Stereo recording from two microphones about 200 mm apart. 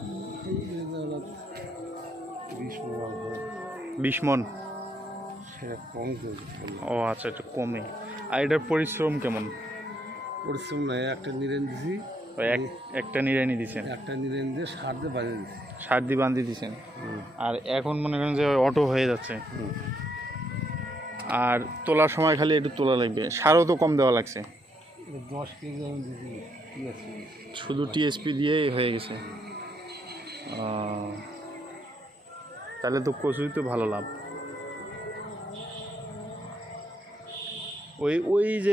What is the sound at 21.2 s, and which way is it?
Speech, 10° right (ahead or behind).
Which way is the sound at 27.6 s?
25° right (ahead or behind).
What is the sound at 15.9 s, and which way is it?
A man's voice, 10° right (ahead or behind).